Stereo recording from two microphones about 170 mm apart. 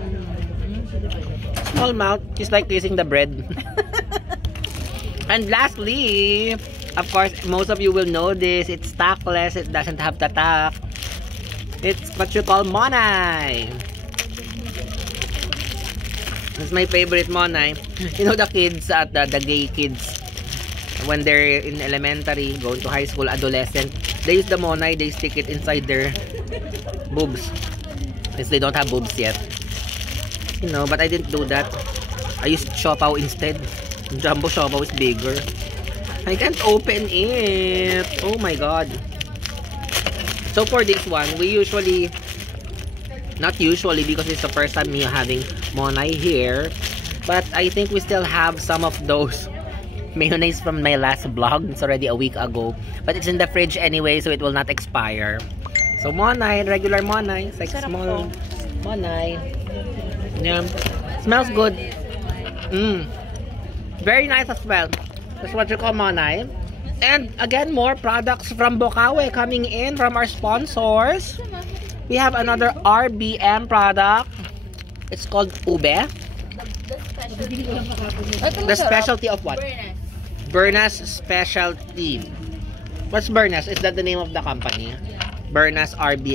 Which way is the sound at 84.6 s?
50° left (ahead or behind).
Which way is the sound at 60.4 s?
20° right (ahead or behind).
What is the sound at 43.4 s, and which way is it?
Speech, 20° right (ahead or behind).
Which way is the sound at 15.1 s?
5° right (ahead or behind).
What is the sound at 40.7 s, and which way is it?
Speech, 20° right (ahead or behind).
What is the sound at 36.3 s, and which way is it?
Speech, 15° right (ahead or behind).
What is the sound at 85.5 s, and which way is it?
Speech, 20° right (ahead or behind).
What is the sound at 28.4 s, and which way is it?
Speech, 20° right (ahead or behind).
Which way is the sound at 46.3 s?
20° right (ahead or behind).